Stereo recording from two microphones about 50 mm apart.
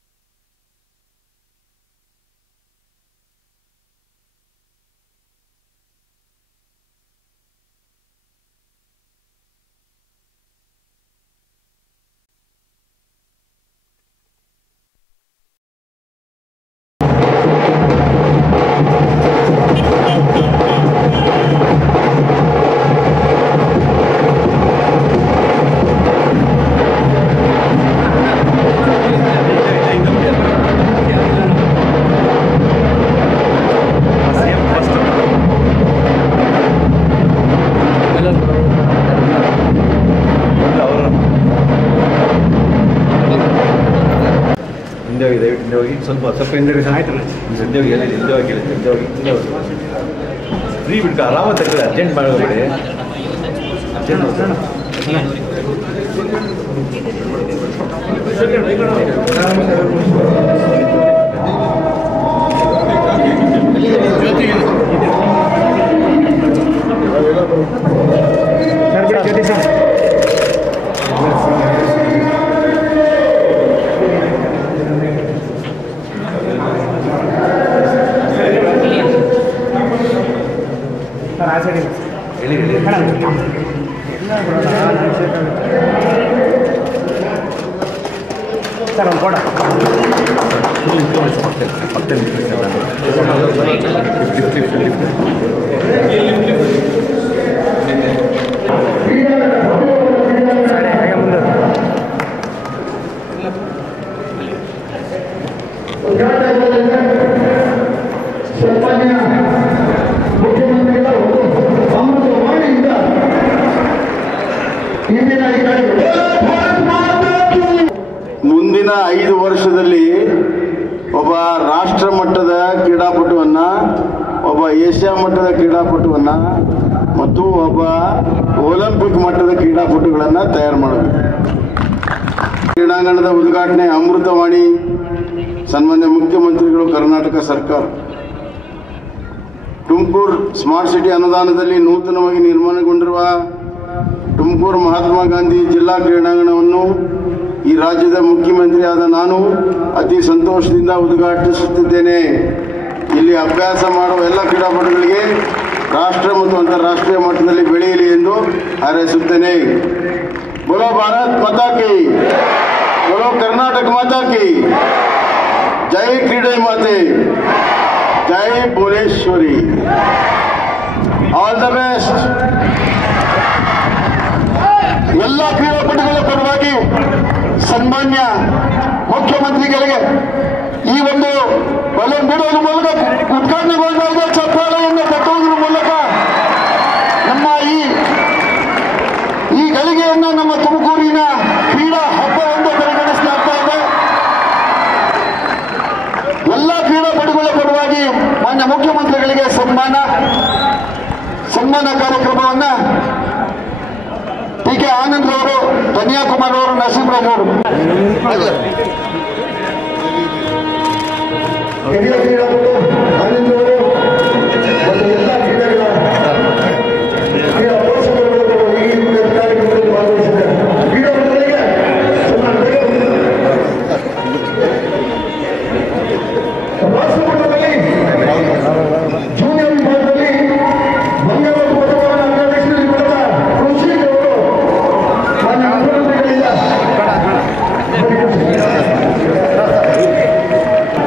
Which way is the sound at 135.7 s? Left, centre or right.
Left.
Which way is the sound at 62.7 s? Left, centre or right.
Centre.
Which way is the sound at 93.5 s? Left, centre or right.
Centre.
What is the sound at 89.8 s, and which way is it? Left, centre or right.
Speech, centre.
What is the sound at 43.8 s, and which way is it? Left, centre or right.
Vehicle, centre.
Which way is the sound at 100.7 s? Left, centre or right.
Left.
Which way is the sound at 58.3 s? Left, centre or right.
Centre.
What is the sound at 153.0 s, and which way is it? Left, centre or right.
Run, left.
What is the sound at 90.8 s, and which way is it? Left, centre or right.
Speech, left.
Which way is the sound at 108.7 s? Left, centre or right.
Centre.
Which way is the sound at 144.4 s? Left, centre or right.
Left.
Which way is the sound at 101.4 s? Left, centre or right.
Centre.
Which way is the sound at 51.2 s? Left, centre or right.
Left.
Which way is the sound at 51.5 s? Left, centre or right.
Left.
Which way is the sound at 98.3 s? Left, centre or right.
Centre.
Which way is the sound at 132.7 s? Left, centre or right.
Left.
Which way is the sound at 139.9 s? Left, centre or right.
Left.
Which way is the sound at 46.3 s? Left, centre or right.
Right.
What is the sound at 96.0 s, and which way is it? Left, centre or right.
A man's voice, centre.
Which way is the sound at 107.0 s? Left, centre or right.
Centre.